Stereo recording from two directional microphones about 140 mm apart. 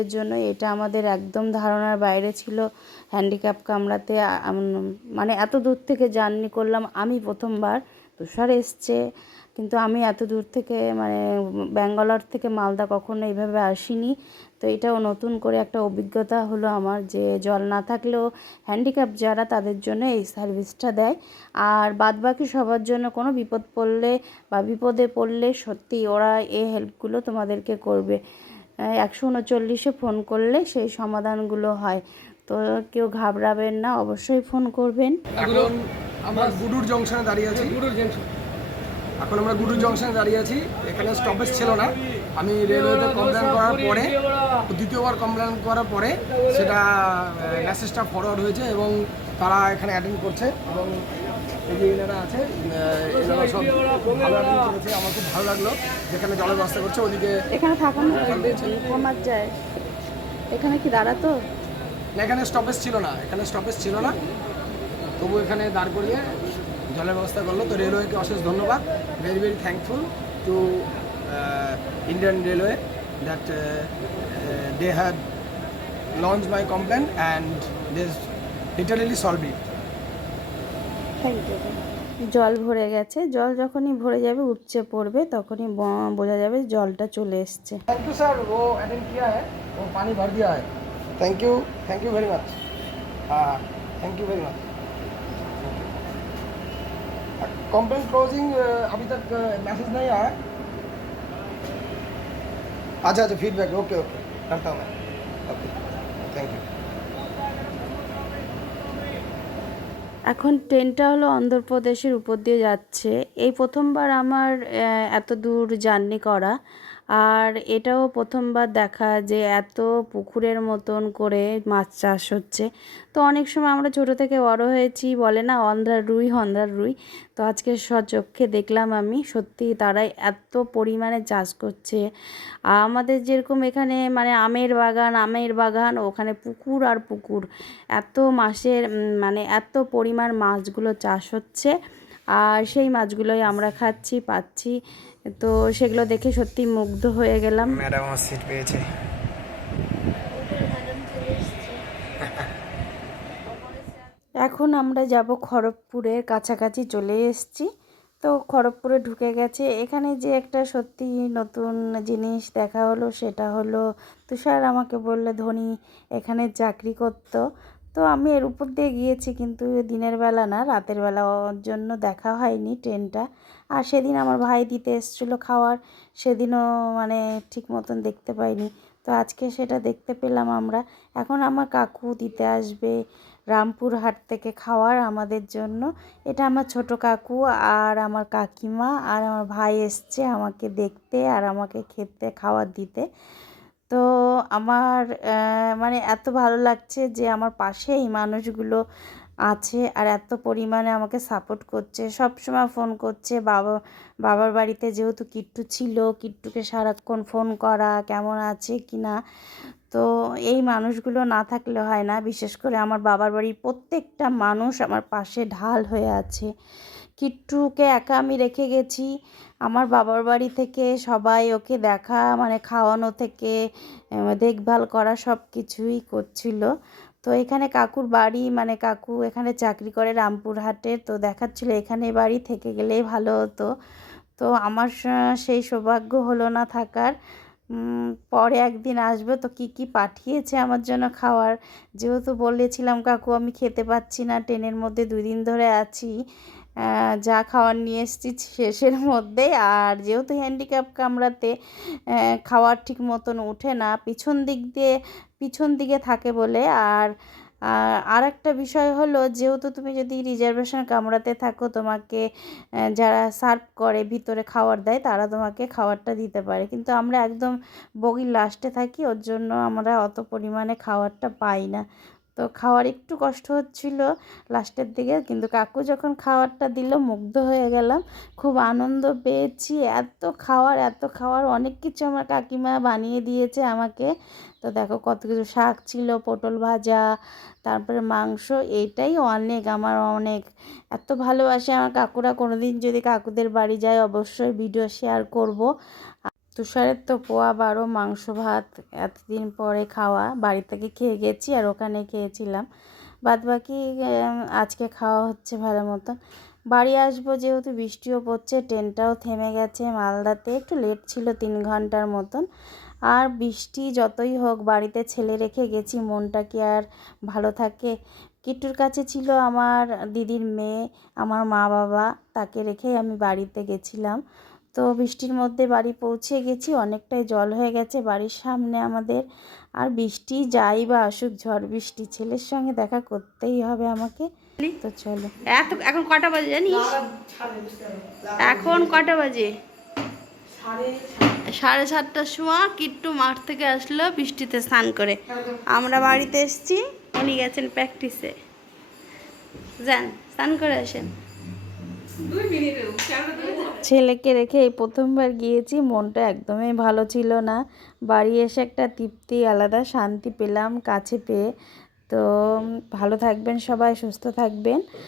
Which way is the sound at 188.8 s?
30° left (ahead or behind).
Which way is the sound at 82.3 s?
25° left (ahead or behind).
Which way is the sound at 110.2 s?
50° left (ahead or behind).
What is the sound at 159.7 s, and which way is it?
A woman's voice, 30° left (ahead or behind).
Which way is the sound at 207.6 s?
25° left (ahead or behind).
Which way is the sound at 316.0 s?
20° left (ahead or behind).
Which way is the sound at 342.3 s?
Centre (ahead or behind).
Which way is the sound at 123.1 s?
30° left (ahead or behind).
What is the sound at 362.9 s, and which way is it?
A woman's voice, 45° left (ahead or behind).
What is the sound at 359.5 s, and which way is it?
A woman's voice, 55° left (ahead or behind).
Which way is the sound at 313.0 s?
30° left (ahead or behind).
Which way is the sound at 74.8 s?
Centre (ahead or behind).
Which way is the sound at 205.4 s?
25° left (ahead or behind).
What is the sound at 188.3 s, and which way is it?
Speech, 40° left (ahead or behind).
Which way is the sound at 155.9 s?
10° left (ahead or behind).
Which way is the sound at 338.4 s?
Centre (ahead or behind).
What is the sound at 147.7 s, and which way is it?
Speech, 15° right (ahead or behind).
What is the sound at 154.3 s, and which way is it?
A woman's voice, 45° left (ahead or behind).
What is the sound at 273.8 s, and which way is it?
A woman's voice, 25° left (ahead or behind).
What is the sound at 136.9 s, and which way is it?
A woman's voice, 30° left (ahead or behind).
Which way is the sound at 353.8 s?
50° left (ahead or behind).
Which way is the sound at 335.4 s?
10° right (ahead or behind).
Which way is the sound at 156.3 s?
30° left (ahead or behind).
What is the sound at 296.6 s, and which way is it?
Speech, 30° left (ahead or behind).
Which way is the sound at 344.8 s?
20° right (ahead or behind).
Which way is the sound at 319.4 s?
25° left (ahead or behind).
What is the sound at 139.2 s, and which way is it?
A woman's voice, 35° left (ahead or behind).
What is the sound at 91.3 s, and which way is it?
Speech, 15° right (ahead or behind).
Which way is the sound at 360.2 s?
30° left (ahead or behind).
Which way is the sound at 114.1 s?
30° left (ahead or behind).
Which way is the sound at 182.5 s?
30° left (ahead or behind).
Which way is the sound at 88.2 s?
10° right (ahead or behind).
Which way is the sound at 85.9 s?
15° left (ahead or behind).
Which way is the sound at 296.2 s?
40° left (ahead or behind).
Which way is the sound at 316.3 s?
30° left (ahead or behind).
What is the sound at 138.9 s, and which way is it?
Speech, 20° left (ahead or behind).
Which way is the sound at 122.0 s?
60° left (ahead or behind).